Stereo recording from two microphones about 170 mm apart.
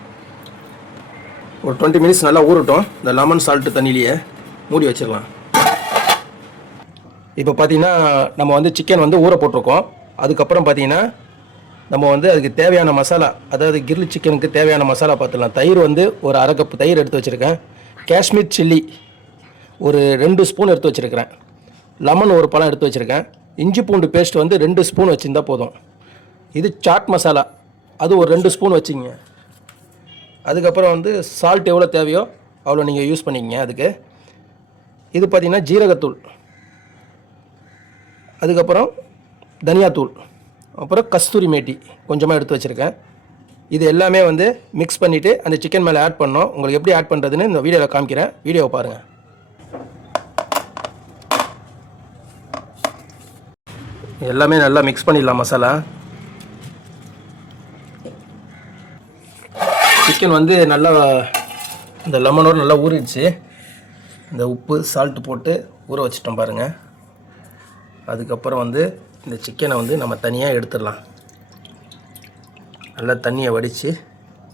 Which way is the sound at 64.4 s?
20° right (ahead or behind).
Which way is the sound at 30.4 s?
50° right (ahead or behind).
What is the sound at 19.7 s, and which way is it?
A man's voice, 50° right (ahead or behind).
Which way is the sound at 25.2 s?
35° right (ahead or behind).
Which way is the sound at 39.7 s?
30° right (ahead or behind).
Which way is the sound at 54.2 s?
20° right (ahead or behind).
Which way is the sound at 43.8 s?
45° right (ahead or behind).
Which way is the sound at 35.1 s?
45° right (ahead or behind).